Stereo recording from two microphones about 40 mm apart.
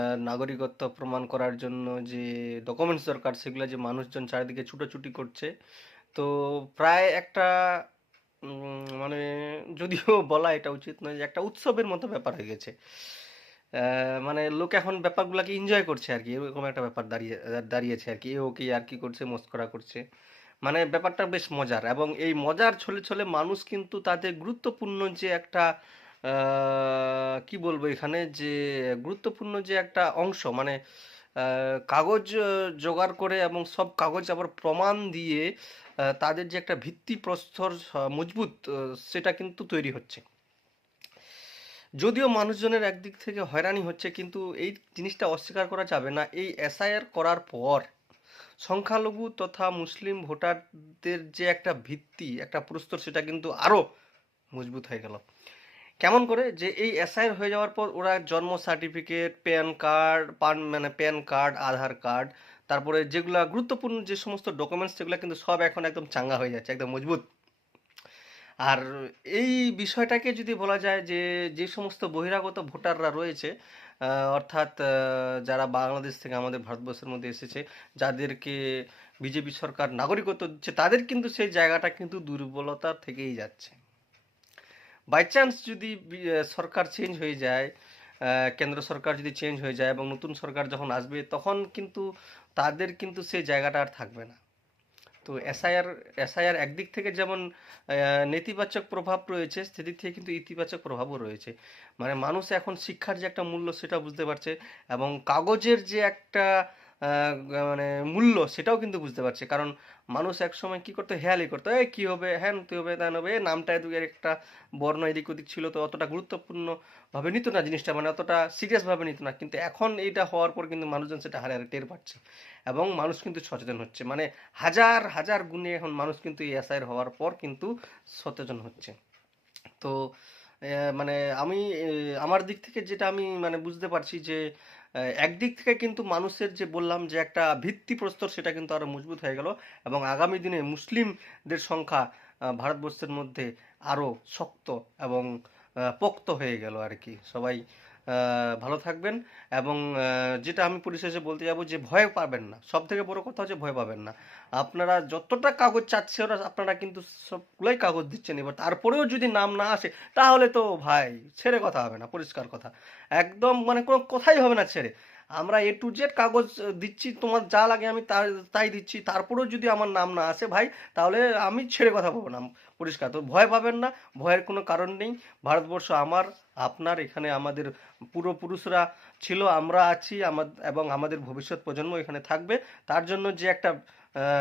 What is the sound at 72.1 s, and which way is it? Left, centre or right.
Speech, centre.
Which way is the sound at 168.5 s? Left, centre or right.
Right.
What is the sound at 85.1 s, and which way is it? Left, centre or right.
Speech, right.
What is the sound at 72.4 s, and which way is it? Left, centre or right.
Speech, right.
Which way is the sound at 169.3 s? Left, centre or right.
Right.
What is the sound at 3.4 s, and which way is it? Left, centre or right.
Speech, centre.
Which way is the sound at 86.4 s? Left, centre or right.
Right.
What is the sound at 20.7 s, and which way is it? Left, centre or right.
Speech, right.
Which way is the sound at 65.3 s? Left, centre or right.
Right.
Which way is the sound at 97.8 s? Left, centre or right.
Centre.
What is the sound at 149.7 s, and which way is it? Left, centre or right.
Mantra, right.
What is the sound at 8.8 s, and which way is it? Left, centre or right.
Speech, right.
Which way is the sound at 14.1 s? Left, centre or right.
Right.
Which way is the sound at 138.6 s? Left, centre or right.
Right.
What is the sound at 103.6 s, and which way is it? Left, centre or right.
Speech, right.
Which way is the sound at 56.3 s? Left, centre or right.
Right.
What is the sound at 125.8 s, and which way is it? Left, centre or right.
Speech, right.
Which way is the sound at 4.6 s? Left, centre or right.
Right.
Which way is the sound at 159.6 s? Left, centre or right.
Right.